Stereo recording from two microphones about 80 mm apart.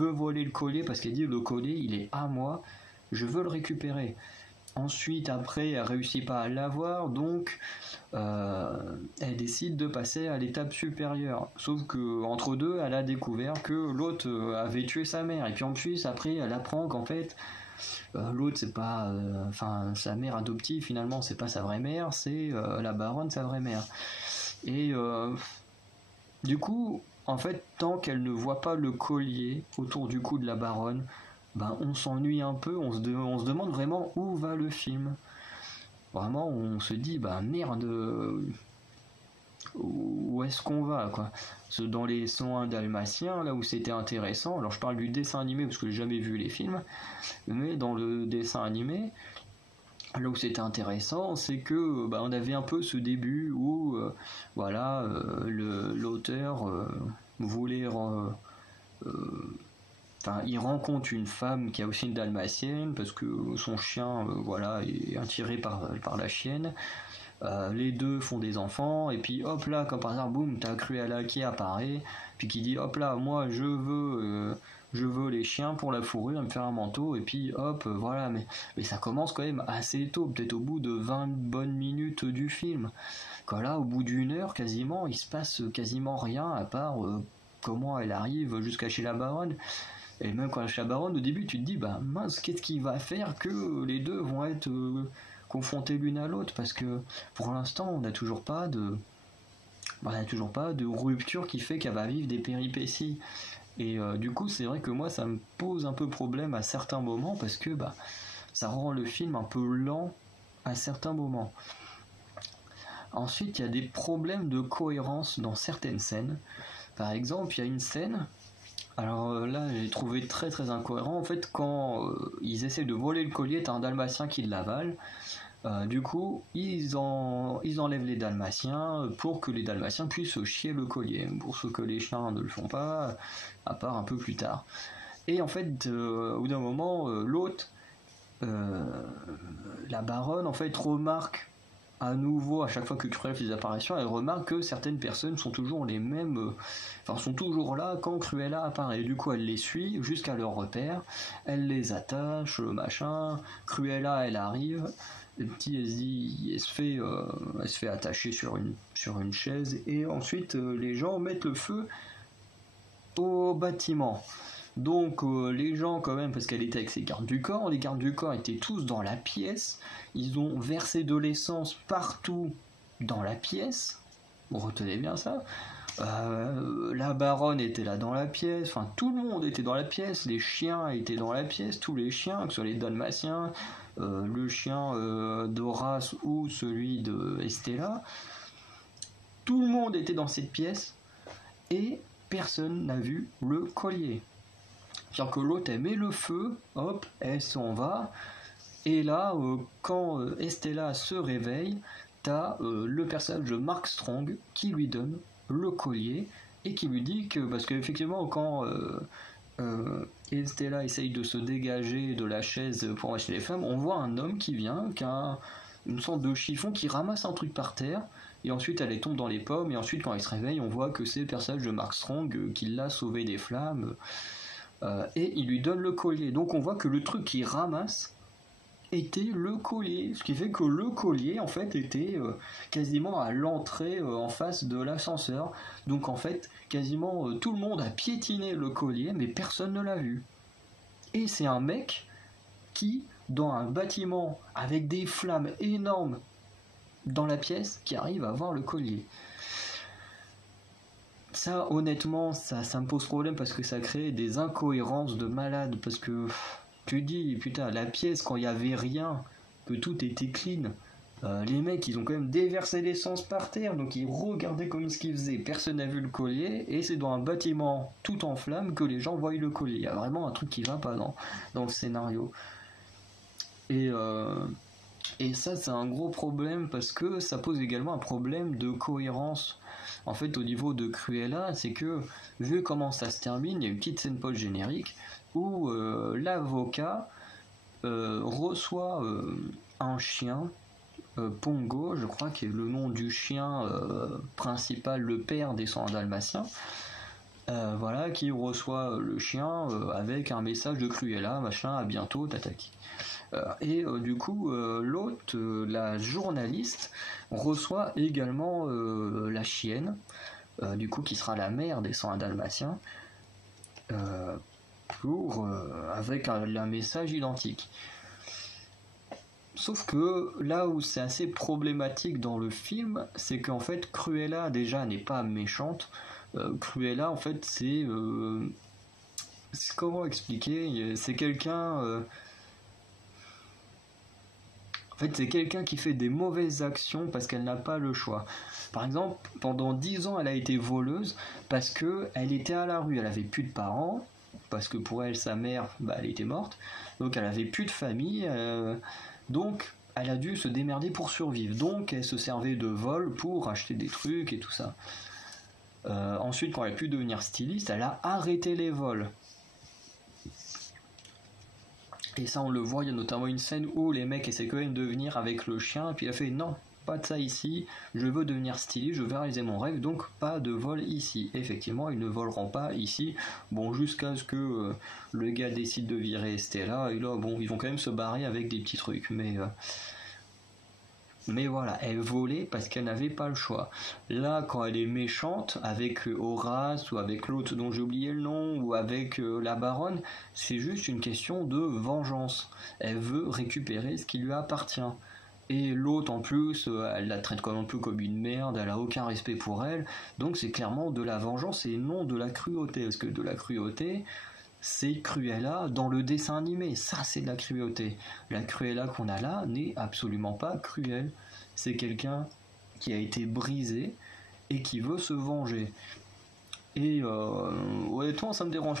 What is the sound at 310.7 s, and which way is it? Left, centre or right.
Speech, centre.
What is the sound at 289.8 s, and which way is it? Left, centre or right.
Speech, right.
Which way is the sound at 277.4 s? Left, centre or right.
Right.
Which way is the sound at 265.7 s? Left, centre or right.
Right.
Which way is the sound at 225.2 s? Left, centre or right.
Centre.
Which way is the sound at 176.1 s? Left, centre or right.
Centre.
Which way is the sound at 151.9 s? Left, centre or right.
Centre.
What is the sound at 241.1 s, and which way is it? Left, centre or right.
Speech, right.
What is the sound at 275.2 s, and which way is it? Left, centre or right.
Speech, right.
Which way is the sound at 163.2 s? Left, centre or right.
Right.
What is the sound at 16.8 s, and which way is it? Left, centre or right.
Speech, right.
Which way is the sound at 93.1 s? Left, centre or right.
Right.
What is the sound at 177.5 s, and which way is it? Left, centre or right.
Speech, right.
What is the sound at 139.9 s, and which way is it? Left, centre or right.
Speech, right.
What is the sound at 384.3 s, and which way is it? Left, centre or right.
Speech, centre.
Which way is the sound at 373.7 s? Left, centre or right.
Right.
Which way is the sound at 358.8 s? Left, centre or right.
Centre.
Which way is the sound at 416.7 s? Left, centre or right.
Right.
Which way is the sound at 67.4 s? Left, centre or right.
Centre.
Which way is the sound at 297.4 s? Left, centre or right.
Right.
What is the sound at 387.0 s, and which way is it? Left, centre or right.
Speech, centre.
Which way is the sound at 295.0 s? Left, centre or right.
Right.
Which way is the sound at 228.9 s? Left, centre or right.
Right.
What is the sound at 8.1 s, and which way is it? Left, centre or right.
Mantra, centre.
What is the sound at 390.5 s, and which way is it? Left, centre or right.
Speech, right.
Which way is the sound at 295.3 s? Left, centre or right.
Right.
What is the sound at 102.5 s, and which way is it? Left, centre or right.
Speech, right.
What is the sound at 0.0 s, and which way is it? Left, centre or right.
Speech, right.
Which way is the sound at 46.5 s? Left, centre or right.
Right.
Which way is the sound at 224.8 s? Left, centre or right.
Right.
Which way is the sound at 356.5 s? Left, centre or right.
Centre.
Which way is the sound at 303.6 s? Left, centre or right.
Right.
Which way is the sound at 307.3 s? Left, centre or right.
Right.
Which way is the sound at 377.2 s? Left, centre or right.
Centre.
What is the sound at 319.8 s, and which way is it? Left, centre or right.
Speech, centre.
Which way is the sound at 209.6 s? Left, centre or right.
Right.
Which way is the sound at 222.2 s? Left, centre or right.
Right.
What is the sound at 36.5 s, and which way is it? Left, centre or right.
Speech, centre.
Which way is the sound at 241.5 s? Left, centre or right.
Right.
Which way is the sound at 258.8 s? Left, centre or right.
Centre.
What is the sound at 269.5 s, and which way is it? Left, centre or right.
Speech, right.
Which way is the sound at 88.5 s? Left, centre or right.
Right.